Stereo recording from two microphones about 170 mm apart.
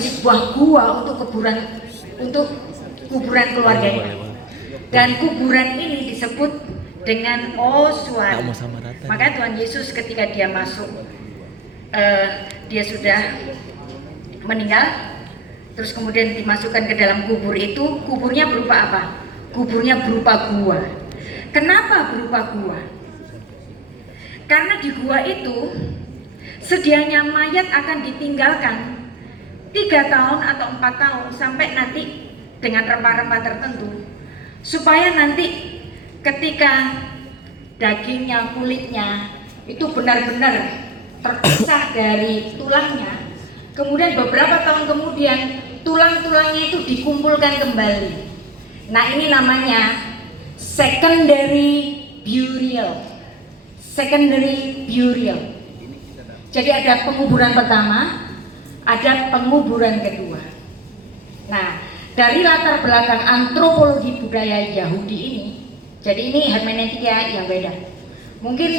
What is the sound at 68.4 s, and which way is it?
A woman's voice, 50° left (ahead or behind).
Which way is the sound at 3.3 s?
50° left (ahead or behind).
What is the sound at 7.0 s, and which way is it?
A man's voice, 80° left.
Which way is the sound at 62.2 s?
50° left (ahead or behind).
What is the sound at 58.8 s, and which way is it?
A woman's voice, 45° left (ahead or behind).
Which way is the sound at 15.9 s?
75° left (ahead or behind).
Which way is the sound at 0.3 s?
45° left (ahead or behind).